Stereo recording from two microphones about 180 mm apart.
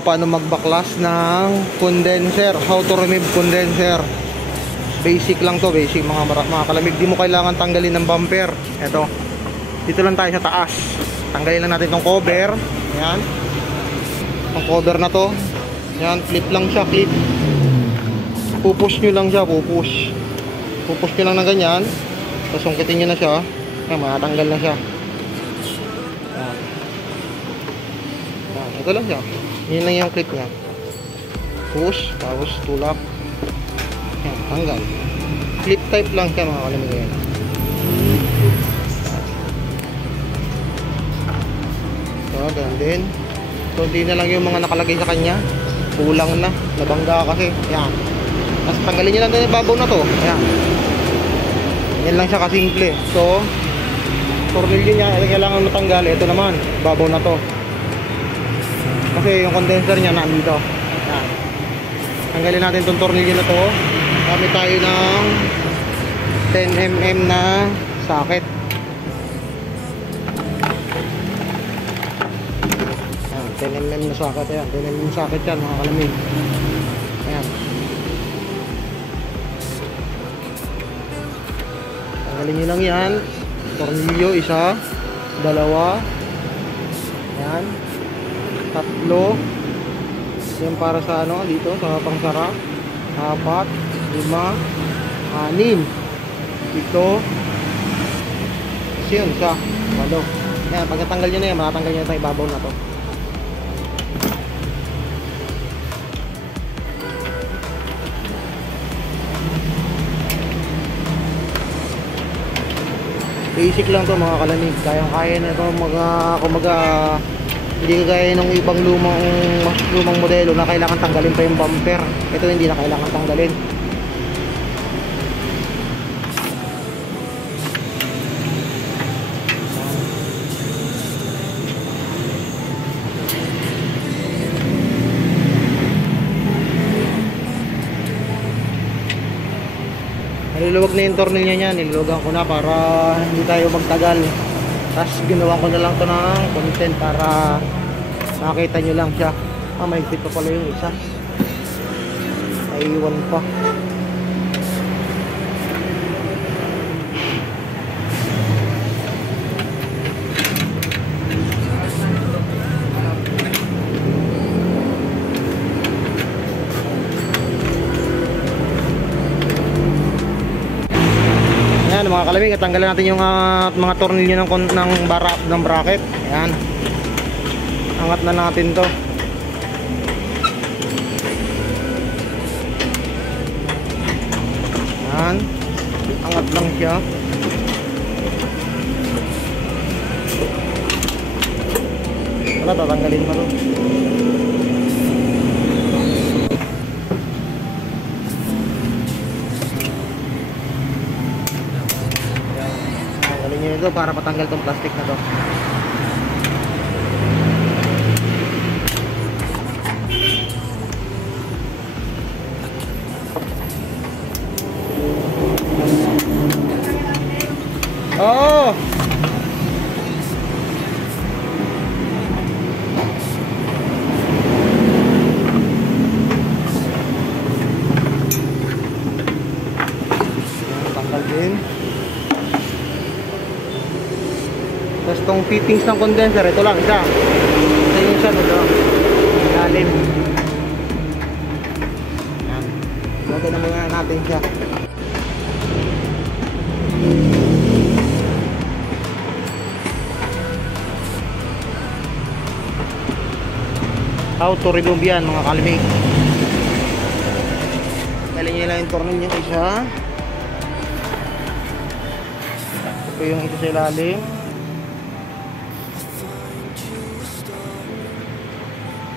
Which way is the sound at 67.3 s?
Centre (ahead or behind).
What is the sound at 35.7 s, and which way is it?
Speech, centre (ahead or behind).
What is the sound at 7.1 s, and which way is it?
Speech, 15° right (ahead or behind).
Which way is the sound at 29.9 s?
5° left (ahead or behind).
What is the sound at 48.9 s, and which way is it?
Speech, centre (ahead or behind).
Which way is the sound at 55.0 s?
15° right (ahead or behind).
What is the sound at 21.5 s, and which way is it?
Speech, centre (ahead or behind).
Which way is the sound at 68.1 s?
Centre (ahead or behind).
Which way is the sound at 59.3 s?
15° right (ahead or behind).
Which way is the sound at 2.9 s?
15° right (ahead or behind).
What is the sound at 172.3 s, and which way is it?
Speech, 25° right (ahead or behind).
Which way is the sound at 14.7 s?
Centre (ahead or behind).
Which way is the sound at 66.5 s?
10° left (ahead or behind).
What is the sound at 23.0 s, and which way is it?
Speech, centre (ahead or behind).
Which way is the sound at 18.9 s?
5° left (ahead or behind).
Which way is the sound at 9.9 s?
10° right (ahead or behind).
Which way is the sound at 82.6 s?
Centre (ahead or behind).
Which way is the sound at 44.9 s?
5° left (ahead or behind).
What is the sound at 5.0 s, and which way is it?
Speech, 20° right (ahead or behind).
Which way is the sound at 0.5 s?
15° right (ahead or behind).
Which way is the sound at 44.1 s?
5° left (ahead or behind).